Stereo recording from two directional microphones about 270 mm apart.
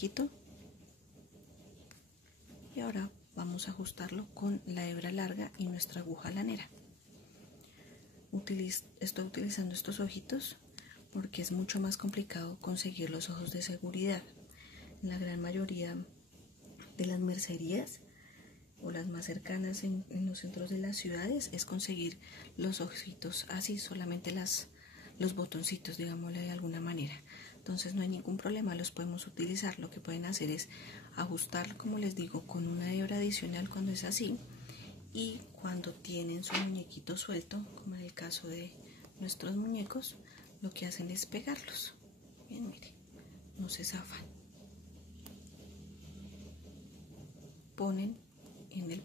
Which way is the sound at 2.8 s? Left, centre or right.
Left.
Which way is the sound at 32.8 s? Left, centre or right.
Left.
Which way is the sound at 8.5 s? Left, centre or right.
Left.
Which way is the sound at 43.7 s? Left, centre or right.
Left.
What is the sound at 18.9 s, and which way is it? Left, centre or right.
Speech, left.